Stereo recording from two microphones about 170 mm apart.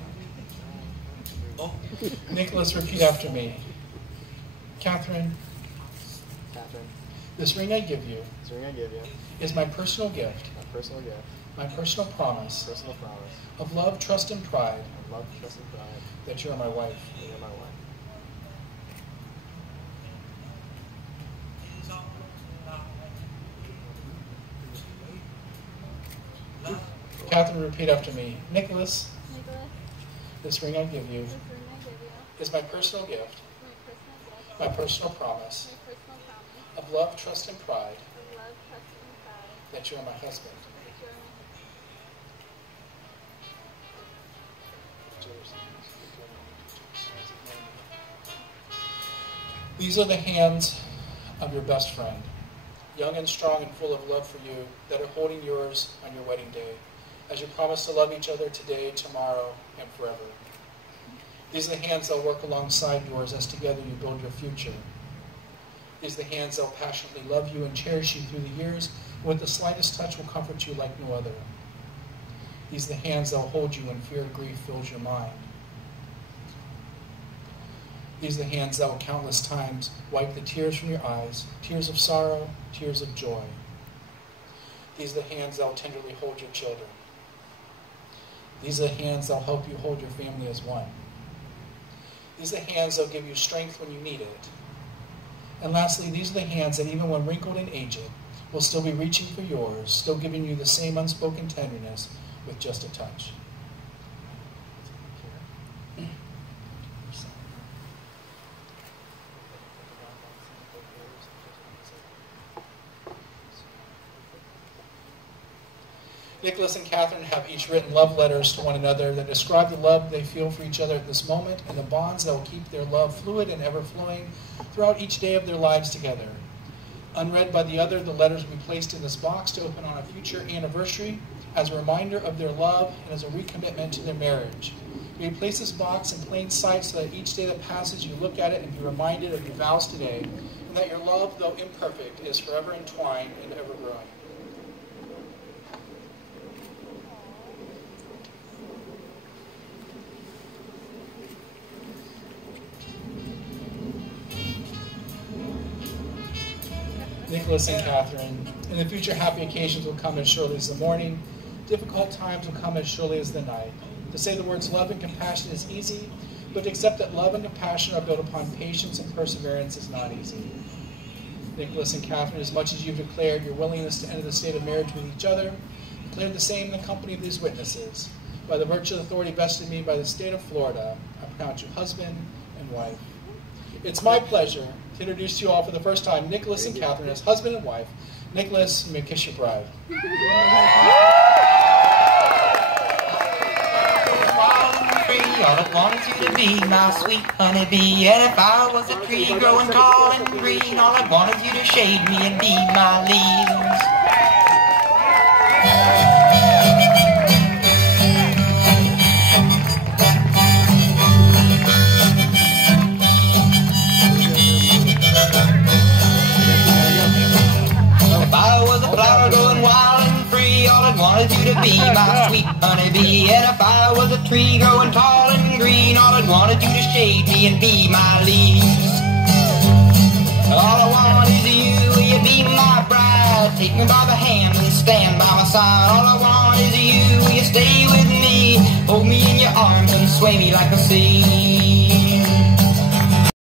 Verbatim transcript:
Oh. Nicholas, repeat after me. Catherine. Catherine. This ring I give you. This ring I give you. Is my personal gift. My personal gift. My personal promise. Personal promise. Of love, trust, and pride. Of love, trust, and pride. That you are my wife. That you are my wife. Catherine, repeat after me. Nicholas. Nicholas. This ring I give you. This ring I give you. Is my personal gift. My personal gift. My personal promise. My personal promise. Of love, trust, and pride. Of love, trust, and pride. That you are my husband. That you are my husband. These are the hands of your best friend, young and strong and full of love for you, that are holding yours on your wedding day, as you promise to love each other today, tomorrow, and forever. These are the hands that will work alongside yours as together you build your future. These are the hands that will passionately love you and cherish you through the years, and with the slightest touch will comfort you like no other. These are the hands that will hold you when fear and grief fills your mind. These are the hands that will countless times wipe the tears from your eyes, tears of sorrow, tears of joy. These are the hands that will tenderly hold your children. These are the hands that will help you hold your family as one. These are the hands that will give you strength when you need it. And lastly, these are the hands that even when wrinkled and aged, will still be reaching for yours, still giving you the same unspoken tenderness with just a touch. Nicholas and Catherine have each written love letters to one another that describe the love they feel for each other at this moment and the bonds that will keep their love fluid and ever-flowing throughout each day of their lives together. Unread by the other, the letters will be placed in this box to open on a future anniversary as a reminder of their love and as a recommitment to their marriage. May you place this box in plain sight so that each day that passes you look at it and be reminded of your vows today, and that your love, though imperfect, is forever entwined and ever growing. Nicholas and Catherine. In the future, happy occasions will come as surely as the morning. Difficult times will come as surely as the night. To say the words love and compassion is easy, but to accept that love and compassion are built upon patience and perseverance is not easy. Nicholas and Catherine, as much as you've declared your willingness to enter the state of marriage with each other, declare the same in the company of these witnesses. By the virtue of the authority vested in me by the state of Florida, I pronounce you husband and wife. It's my pleasure to introduce to you all for the first time Nicholas and Catherine as husband and wife. Nicholas, you may kiss your bride. All I wanted you to be my sweet honeybee, and if I was a tree growing tall and green, all I wanted you to shade me and be my leaves. Wanted you to be my sweet honeybee, and if I was a tree growing tall and green, all I wanted you to shade me and be my leaves. All I want is you, will you be my bride? Take me by the hand and stand by my side. All I want is you, will you stay with me? Hold me in your arms and sway me like a sea.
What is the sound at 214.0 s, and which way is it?
Harmonica, 60° right (ahead or behind).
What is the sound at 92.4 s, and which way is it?
A woman's voice, 60° right (ahead or behind).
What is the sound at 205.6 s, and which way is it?
Music, 60° right (ahead or behind).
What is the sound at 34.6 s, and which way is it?
Speech, 60° right (ahead or behind).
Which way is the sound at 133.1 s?
60° right (ahead or behind).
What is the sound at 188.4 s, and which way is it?
A man's voice, 60° right (ahead or behind).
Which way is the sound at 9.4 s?
60° right (ahead or behind).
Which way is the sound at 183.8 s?
55° right (ahead or behind).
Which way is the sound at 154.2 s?
55° right (ahead or behind).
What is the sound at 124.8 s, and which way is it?
Speech, 60° right (ahead or behind).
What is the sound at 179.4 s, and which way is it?
A man's voice, 55° right (ahead or behind).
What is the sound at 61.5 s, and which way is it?
A woman's voice, 60° right (ahead or behind).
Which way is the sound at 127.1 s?
60° right (ahead or behind).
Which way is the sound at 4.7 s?
60° right (ahead or behind).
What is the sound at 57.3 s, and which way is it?
A woman's voice, 60° right (ahead or behind).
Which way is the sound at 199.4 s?
60° right (ahead or behind).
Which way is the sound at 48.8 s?
55° right (ahead or behind).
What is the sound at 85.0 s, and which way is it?
Speech, 60° right (ahead or behind).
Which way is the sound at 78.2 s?
60° right (ahead or behind).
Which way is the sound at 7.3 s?
60° right (ahead or behind).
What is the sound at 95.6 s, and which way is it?
A woman's voice, 60° right (ahead or behind).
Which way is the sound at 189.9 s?
65° left (ahead or behind).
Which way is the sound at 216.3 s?
55° right (ahead or behind).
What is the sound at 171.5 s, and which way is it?
Speech, 60° right (ahead or behind).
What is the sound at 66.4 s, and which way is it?
Speech, 60° right (ahead or behind).